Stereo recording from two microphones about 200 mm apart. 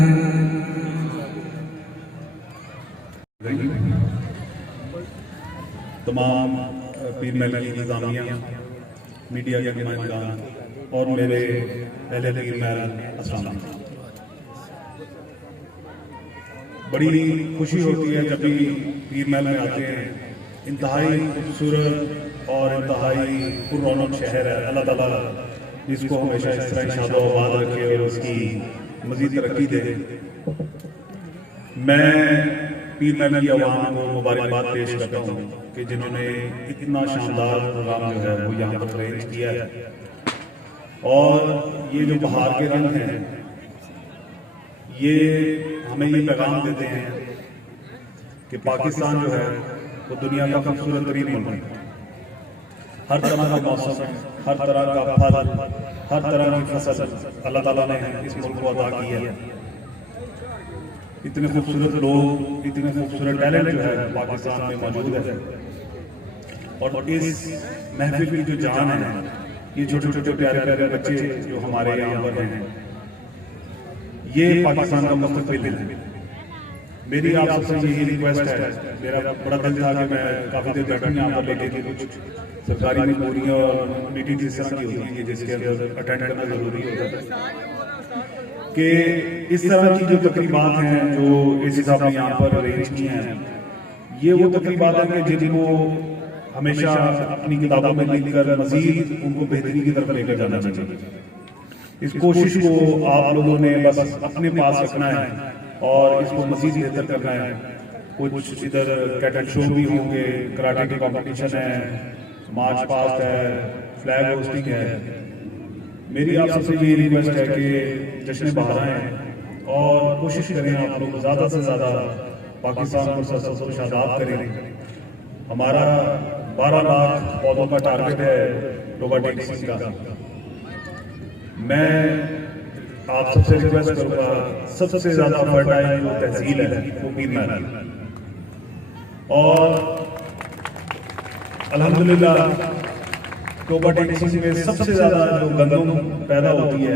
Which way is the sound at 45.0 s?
45° right (ahead or behind).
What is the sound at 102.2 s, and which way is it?
A man's voice, 45° right (ahead or behind).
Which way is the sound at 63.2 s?
45° right (ahead or behind).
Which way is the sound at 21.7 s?
45° right (ahead or behind).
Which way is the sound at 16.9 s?
45° right (ahead or behind).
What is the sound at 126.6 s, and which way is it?
A man's voice, 45° right (ahead or behind).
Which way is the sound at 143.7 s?
45° right (ahead or behind).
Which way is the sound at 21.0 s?
45° right (ahead or behind).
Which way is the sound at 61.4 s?
45° right (ahead or behind).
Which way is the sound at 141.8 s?
45° right (ahead or behind).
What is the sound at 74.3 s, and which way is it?
A man's voice, 45° right (ahead or behind).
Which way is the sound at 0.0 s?
55° right (ahead or behind).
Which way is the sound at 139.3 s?
45° right (ahead or behind).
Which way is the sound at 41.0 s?
45° right (ahead or behind).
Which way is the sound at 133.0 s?
50° right (ahead or behind).